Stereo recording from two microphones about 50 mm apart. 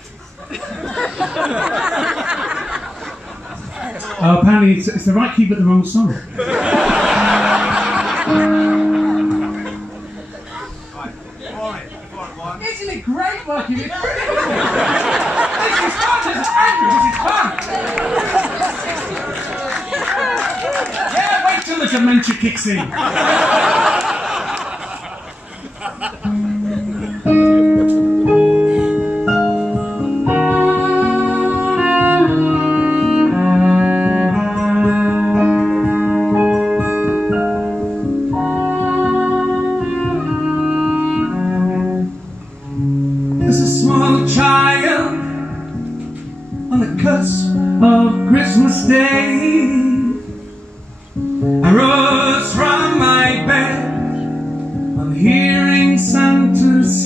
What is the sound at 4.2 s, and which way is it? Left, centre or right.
Speech, right.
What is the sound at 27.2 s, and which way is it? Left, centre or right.
Music, right.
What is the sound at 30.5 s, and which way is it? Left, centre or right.
Music, right.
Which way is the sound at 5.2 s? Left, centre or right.
Centre.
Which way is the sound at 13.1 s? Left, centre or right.
Right.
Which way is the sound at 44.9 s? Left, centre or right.
Centre.